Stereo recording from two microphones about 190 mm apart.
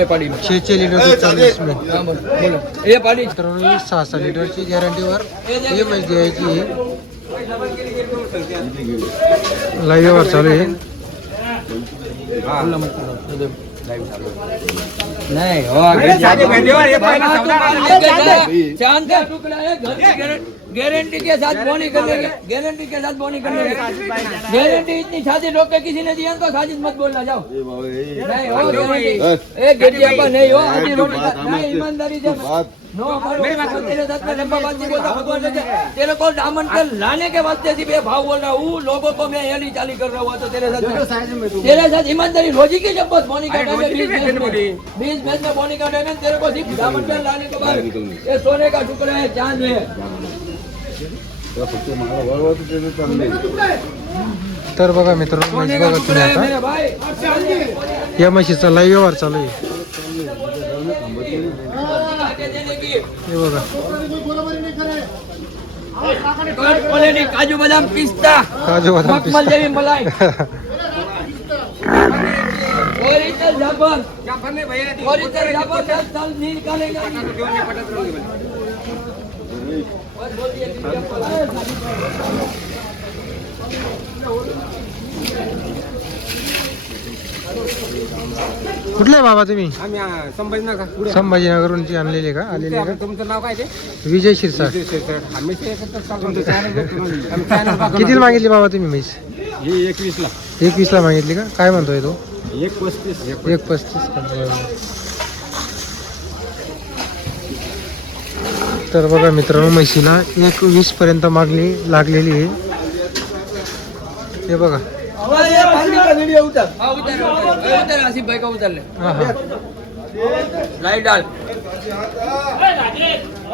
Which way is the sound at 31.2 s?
10° right (ahead or behind).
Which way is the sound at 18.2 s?
30° right (ahead or behind).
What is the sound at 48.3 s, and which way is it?
A man's voice, 45° right (ahead or behind).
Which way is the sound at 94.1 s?
10° right (ahead or behind).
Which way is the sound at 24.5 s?
45° right (ahead or behind).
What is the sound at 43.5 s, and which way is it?
A man's voice, centre (ahead or behind).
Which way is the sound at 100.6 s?
10° right (ahead or behind).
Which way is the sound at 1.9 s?
55° right (ahead or behind).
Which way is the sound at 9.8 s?
Centre (ahead or behind).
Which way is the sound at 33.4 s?
Centre (ahead or behind).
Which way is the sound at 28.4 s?
50° right (ahead or behind).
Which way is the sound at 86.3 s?
45° right (ahead or behind).